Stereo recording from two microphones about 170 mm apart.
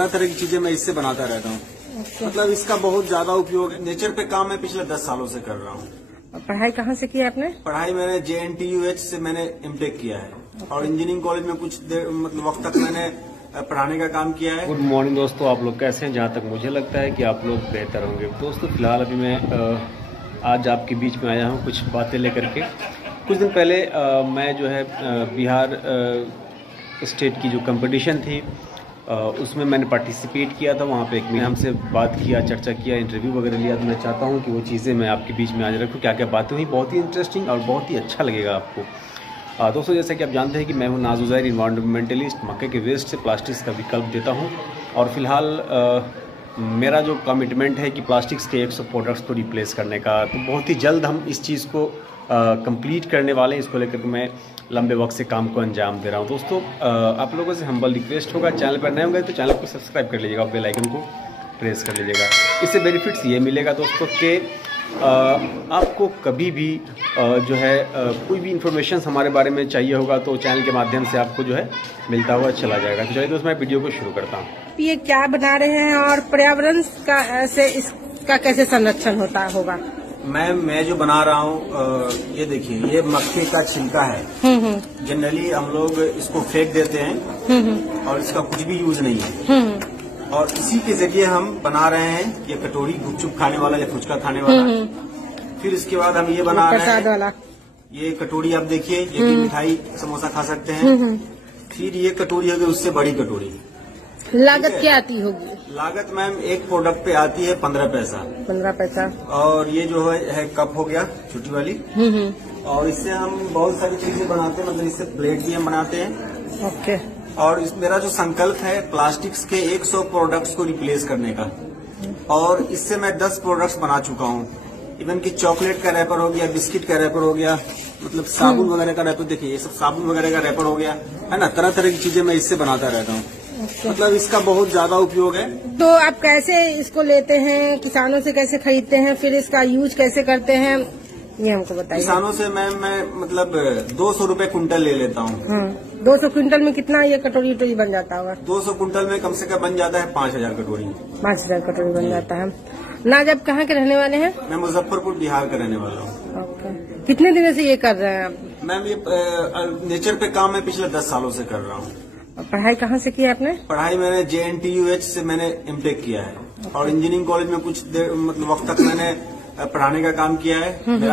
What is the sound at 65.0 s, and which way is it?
Speech, 5° right (ahead or behind).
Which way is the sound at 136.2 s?
15° right (ahead or behind).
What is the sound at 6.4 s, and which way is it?
A woman's voice, 10° right (ahead or behind).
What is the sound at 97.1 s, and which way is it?
A woman's voice, 20° right (ahead or behind).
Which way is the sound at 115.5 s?
Centre (ahead or behind).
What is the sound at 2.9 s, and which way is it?
A man's voice, centre (ahead or behind).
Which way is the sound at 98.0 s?
Centre (ahead or behind).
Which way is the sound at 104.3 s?
20° right (ahead or behind).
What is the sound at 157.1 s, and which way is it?
A man's voice, 10° right (ahead or behind).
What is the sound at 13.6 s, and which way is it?
A man's voice, centre (ahead or behind).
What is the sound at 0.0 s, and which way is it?
A man's voice, centre (ahead or behind).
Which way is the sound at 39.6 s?
5° right (ahead or behind).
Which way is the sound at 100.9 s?
20° right (ahead or behind).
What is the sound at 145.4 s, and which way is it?
A man's voice, 15° right (ahead or behind).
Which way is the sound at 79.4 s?
Centre (ahead or behind).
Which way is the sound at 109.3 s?
Centre (ahead or behind).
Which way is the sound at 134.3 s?
Centre (ahead or behind).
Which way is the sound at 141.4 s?
15° right (ahead or behind).